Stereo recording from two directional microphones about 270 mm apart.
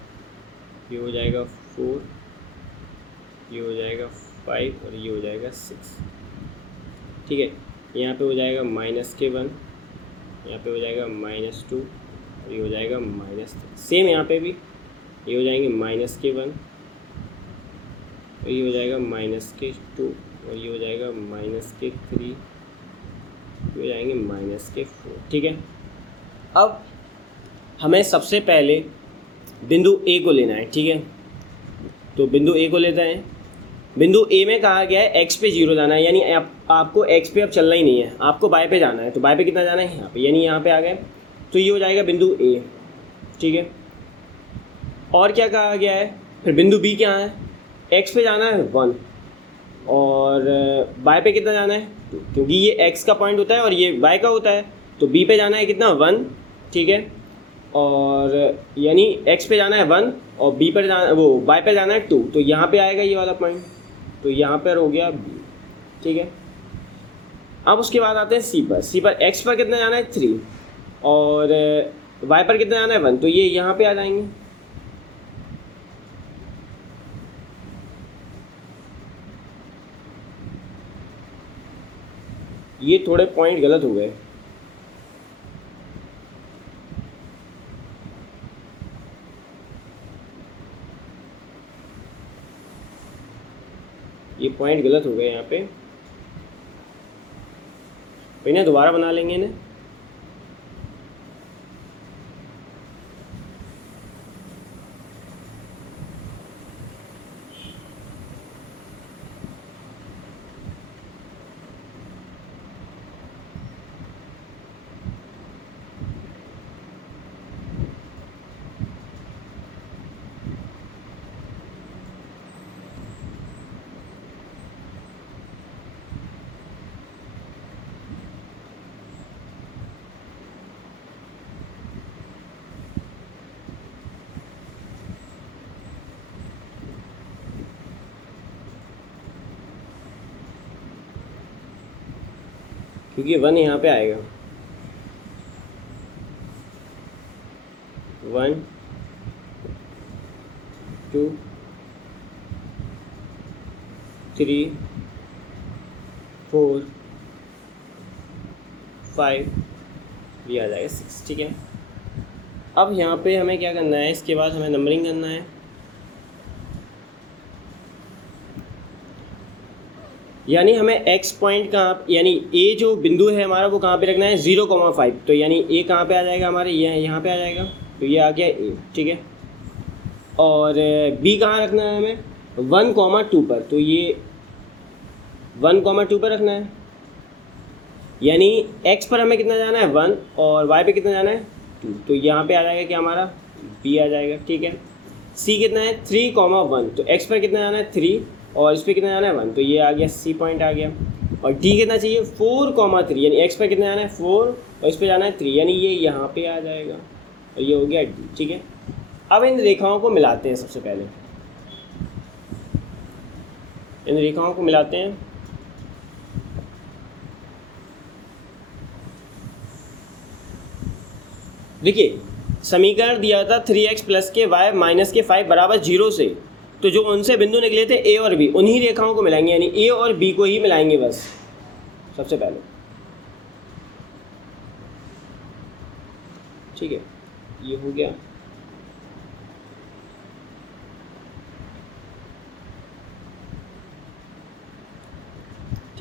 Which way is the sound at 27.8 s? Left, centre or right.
Centre.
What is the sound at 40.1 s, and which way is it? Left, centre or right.
Speech, right.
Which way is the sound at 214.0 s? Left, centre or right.
Right.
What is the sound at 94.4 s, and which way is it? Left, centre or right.
Speech, centre.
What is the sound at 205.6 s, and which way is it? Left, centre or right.
Speech, right.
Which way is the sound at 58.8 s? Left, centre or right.
Right.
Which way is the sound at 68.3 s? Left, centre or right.
Centre.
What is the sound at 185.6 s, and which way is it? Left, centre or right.
Speech, right.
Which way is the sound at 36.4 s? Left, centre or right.
Right.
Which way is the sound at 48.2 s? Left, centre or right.
Right.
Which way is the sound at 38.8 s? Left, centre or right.
Right.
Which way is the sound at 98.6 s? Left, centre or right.
Right.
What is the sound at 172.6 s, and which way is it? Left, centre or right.
Speech, right.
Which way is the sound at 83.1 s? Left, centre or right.
Right.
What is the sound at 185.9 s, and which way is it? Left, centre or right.
Speech, centre.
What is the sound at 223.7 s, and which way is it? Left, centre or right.
Speech, right.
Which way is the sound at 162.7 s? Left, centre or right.
Centre.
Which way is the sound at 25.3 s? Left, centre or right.
Centre.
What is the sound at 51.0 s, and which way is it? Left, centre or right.
Speech, centre.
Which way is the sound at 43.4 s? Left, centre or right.
Centre.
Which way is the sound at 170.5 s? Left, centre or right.
Centre.